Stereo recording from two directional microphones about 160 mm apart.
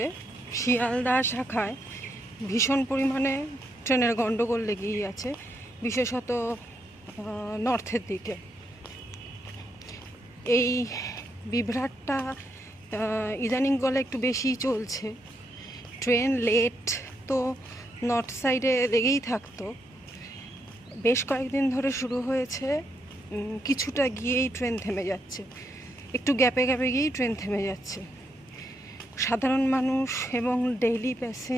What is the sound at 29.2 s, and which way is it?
Speech, 15° left (ahead or behind).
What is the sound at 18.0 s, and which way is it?
Speech, 15° left (ahead or behind).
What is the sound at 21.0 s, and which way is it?
Speech, 15° left (ahead or behind).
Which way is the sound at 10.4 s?
15° left (ahead or behind).